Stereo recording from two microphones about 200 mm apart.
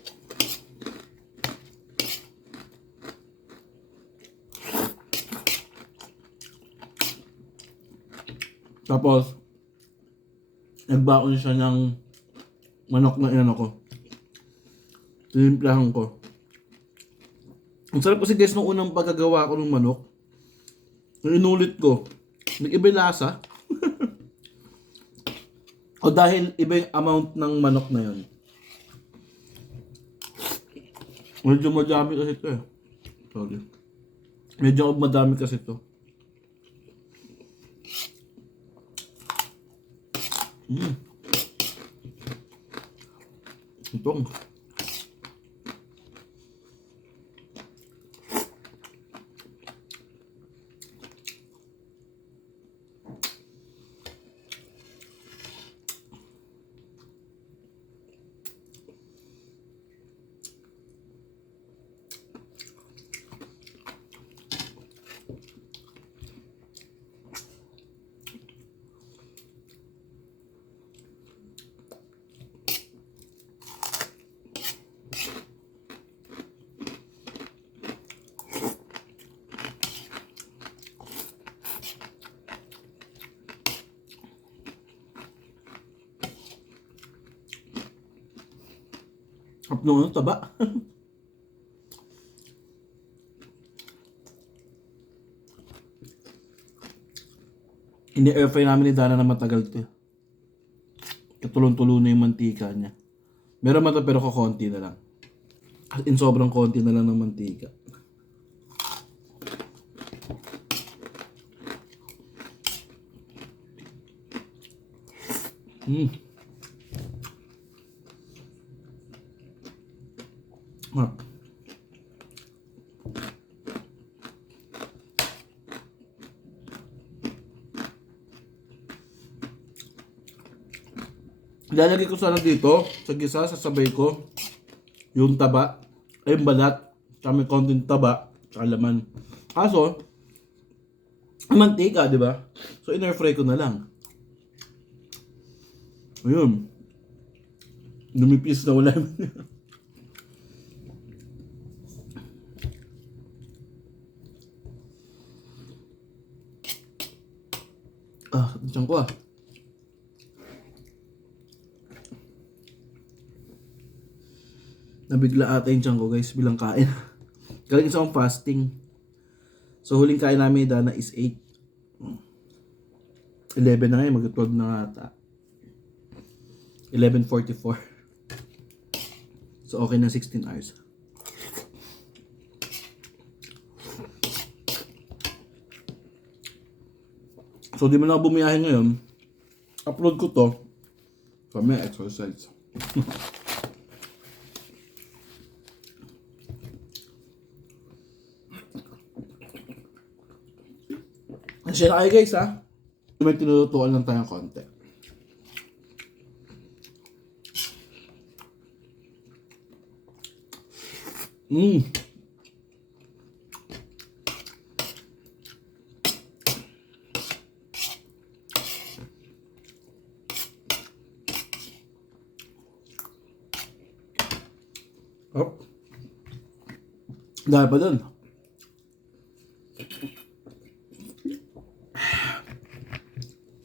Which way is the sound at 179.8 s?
10° right (ahead or behind).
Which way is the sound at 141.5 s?
15° right (ahead or behind).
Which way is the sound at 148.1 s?
20° right (ahead or behind).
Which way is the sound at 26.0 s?
15° right (ahead or behind).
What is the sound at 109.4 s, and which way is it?
Scissors, 30° right (ahead or behind).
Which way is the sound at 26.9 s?
30° right (ahead or behind).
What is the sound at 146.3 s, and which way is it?
Speech, 15° right (ahead or behind).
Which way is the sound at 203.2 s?
20° right (ahead or behind).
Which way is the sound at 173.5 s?
15° right (ahead or behind).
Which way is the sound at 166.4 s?
15° right (ahead or behind).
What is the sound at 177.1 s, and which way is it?
Speech, 15° right (ahead or behind).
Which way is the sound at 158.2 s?
10° right (ahead or behind).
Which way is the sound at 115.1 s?
5° right (ahead or behind).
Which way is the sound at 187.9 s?
15° right (ahead or behind).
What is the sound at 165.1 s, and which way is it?
Speech, 10° right (ahead or behind).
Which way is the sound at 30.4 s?
Centre (ahead or behind).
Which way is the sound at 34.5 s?
15° right (ahead or behind).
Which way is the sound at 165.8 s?
30° right (ahead or behind).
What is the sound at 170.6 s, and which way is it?
Speech, 10° right (ahead or behind).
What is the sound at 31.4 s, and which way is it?
A man's voice, 5° right (ahead or behind).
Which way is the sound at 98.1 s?
10° right (ahead or behind).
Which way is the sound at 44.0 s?
40° right (ahead or behind).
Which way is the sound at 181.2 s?
10° right (ahead or behind).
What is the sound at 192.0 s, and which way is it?
Speech, 20° right (ahead or behind).